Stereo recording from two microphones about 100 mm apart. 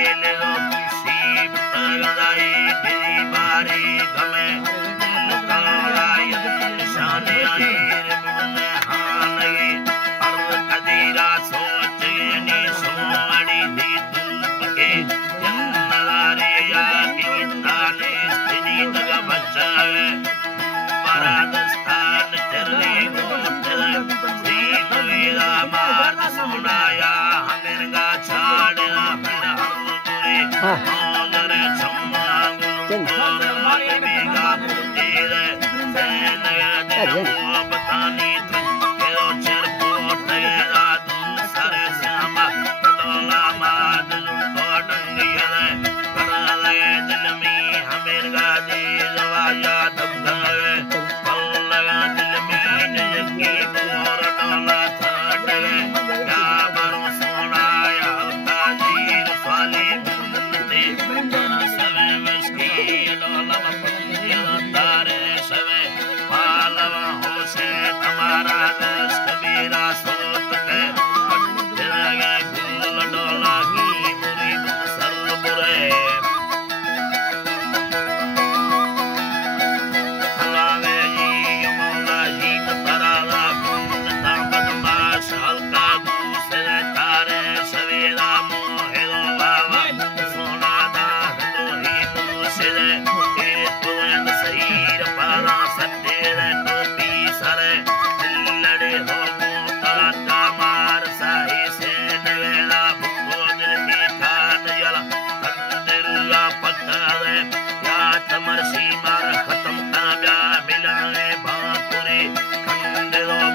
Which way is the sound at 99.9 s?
20° right (ahead or behind).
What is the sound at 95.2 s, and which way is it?
Music, 20° right (ahead or behind).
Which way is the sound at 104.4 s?
20° right (ahead or behind).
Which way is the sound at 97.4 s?
25° right (ahead or behind).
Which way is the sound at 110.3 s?
20° right (ahead or behind).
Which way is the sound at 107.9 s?
20° right (ahead or behind).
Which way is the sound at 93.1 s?
5° left (ahead or behind).